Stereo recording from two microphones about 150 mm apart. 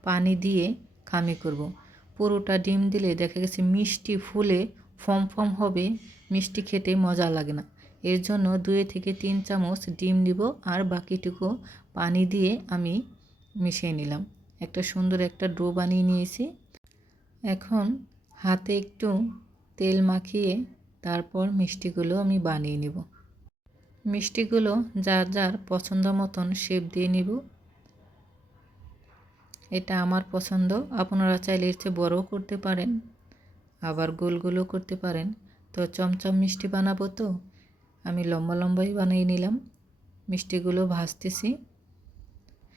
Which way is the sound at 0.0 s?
15° right (ahead or behind).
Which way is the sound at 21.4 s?
15° right (ahead or behind).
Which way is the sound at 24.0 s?
10° right (ahead or behind).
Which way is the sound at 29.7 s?
15° right (ahead or behind).